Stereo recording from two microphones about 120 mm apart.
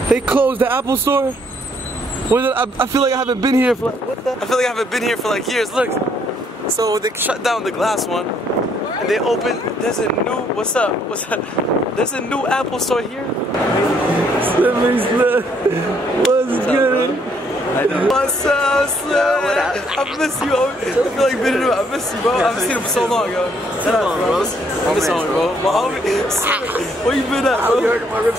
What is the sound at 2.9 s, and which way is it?
A man's voice, 30° right (ahead or behind).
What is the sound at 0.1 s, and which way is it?
Speech, 10° right (ahead or behind).